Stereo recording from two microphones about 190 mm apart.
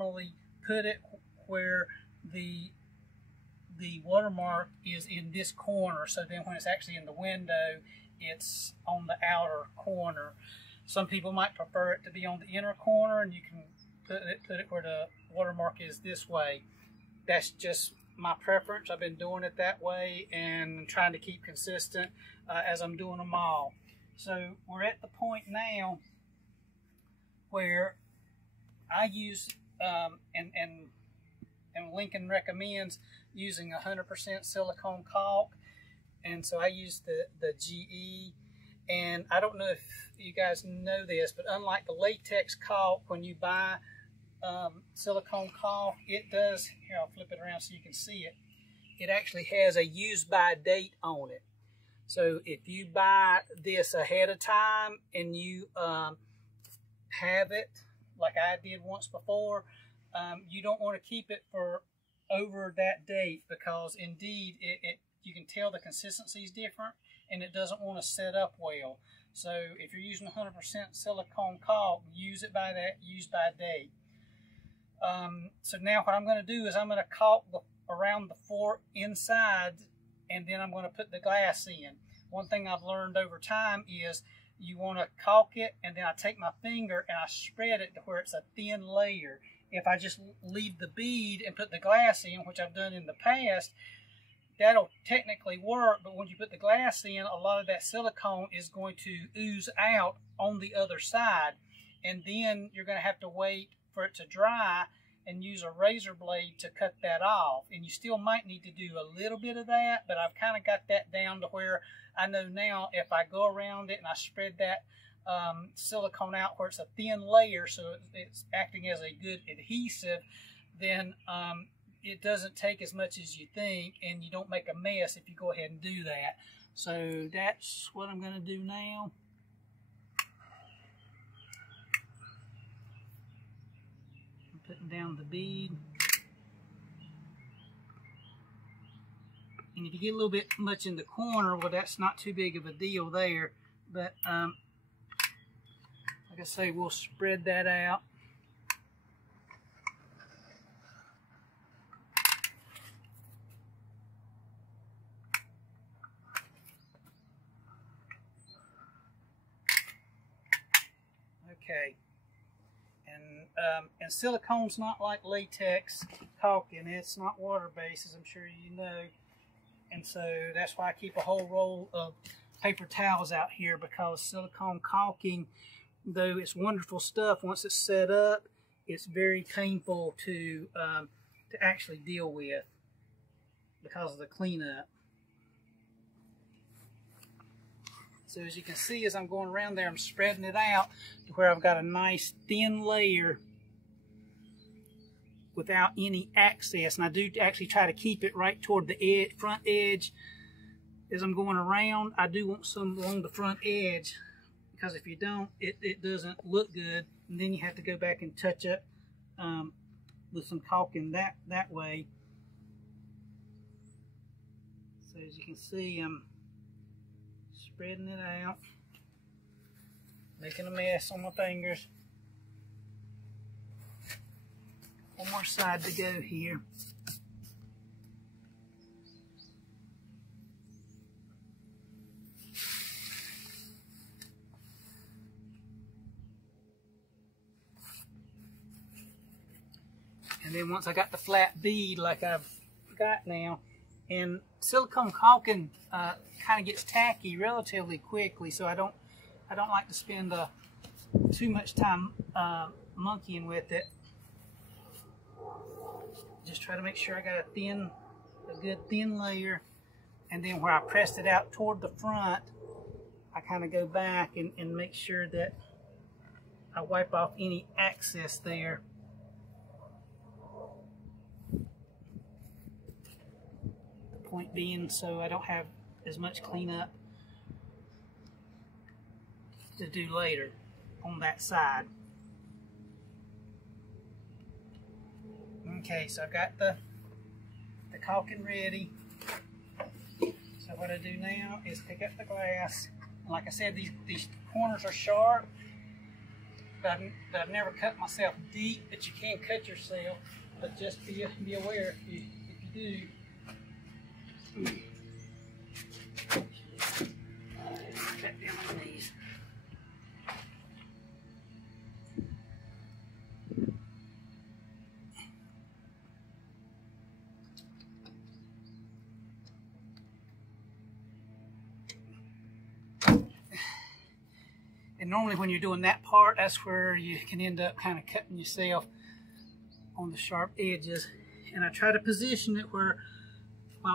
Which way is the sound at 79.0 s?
10° right (ahead or behind).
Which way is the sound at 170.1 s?
10° right (ahead or behind).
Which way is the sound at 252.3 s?
15° right (ahead or behind).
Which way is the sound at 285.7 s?
Centre (ahead or behind).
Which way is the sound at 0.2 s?
10° right (ahead or behind).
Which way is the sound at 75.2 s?
5° right (ahead or behind).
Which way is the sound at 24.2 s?
5° right (ahead or behind).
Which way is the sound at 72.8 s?
Centre (ahead or behind).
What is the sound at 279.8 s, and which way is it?
Speech, 10° right (ahead or behind).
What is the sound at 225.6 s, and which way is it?
Speech, 5° right (ahead or behind).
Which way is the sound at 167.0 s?
Centre (ahead or behind).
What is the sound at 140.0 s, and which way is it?
Speech, 10° right (ahead or behind).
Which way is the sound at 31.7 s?
5° right (ahead or behind).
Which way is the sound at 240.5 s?
Centre (ahead or behind).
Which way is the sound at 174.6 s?
10° right (ahead or behind).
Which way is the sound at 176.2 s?
10° right (ahead or behind).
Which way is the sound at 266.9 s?
10° right (ahead or behind).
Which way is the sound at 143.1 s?
Centre (ahead or behind).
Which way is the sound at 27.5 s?
5° right (ahead or behind).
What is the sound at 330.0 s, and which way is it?
Speech, 10° left (ahead or behind).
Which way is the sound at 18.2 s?
15° right (ahead or behind).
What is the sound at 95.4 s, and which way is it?
Speech, 5° right (ahead or behind).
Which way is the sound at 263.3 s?
15° right (ahead or behind).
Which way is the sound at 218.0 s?
15° right (ahead or behind).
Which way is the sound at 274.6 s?
25° right (ahead or behind).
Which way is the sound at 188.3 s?
Centre (ahead or behind).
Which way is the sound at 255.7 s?
Centre (ahead or behind).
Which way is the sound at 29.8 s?
5° right (ahead or behind).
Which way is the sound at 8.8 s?
Centre (ahead or behind).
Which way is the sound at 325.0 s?
Centre (ahead or behind).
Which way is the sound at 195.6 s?
15° right (ahead or behind).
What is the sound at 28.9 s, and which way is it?
Speech, 20° right (ahead or behind).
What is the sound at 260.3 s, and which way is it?
Speech, centre (ahead or behind).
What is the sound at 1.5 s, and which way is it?
Speech, 5° right (ahead or behind).